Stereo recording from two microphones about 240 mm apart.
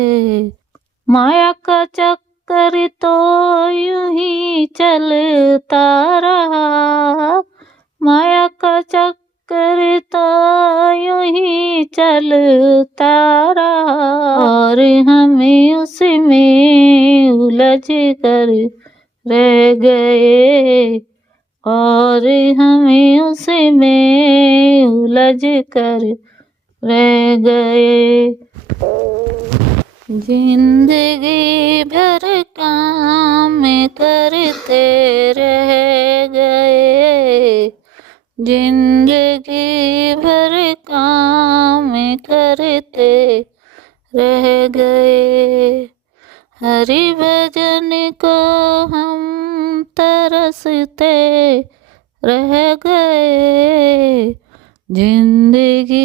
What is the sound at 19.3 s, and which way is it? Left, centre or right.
Music, centre.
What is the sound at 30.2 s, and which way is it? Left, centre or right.
Music, right.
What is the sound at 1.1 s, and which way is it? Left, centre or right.
Music, centre.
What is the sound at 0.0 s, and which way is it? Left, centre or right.
Speech, right.